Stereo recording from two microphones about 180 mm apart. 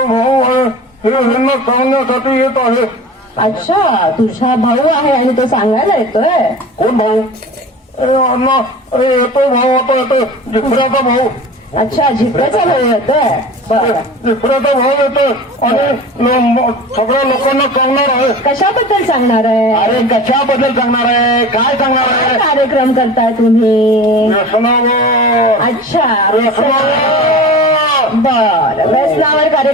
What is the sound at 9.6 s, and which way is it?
A woman's voice, 30° left (ahead or behind).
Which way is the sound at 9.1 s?
45° left (ahead or behind).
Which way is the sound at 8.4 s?
25° left (ahead or behind).